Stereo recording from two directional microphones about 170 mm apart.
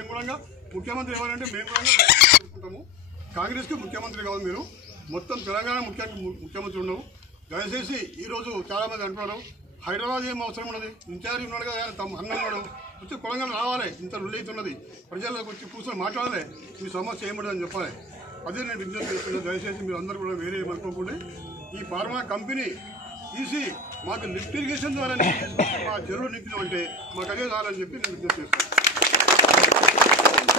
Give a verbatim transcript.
కూడా ముఖ్యమంత్రి ఎవరంటే మేము కూడా అనుకుంటాము. కాంగ్రెస్కి ముఖ్యమంత్రి కాదు, మీరు మొత్తం తెలంగాణ ముఖ్య ముఖ్యమంత్రి ఉన్నావు. దయచేసి ఈరోజు చాలామంది అంటున్నారు హైదరాబాద్ ఏం అవసరం ఉన్నది, ఇన్ఛార్జ్ ఉన్నాడు కదా తమ అన్న ఉన్నాడు, వచ్చి కొలంగాన రావాలి, ఇంత రుల్లైతున్నది, ప్రజలకు వచ్చి కూర్చొని మాట్లాడాలి, మీ సమస్య ఏమిటని చెప్పాలి. అదే నేను విజ్ఞప్తి చేస్తున్నాను. దయచేసి మీరు అందరూ కూడా వేరే ఏమనుకోకుండా ఈ ఫార్మా కంపెనీ తీసి మాకు లిఫ్ట్ ఇరిగేషన్ ద్వారా మా చెరువు నింపినామంటే మాకు అదే చాలని చెప్పి నేను విజ్ఞప్తి చేస్తాను.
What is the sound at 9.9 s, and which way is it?
A man's voice, 5° left (ahead or behind).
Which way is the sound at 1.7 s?
70° left (ahead or behind).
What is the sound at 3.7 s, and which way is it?
A man's voice, 5° left (ahead or behind).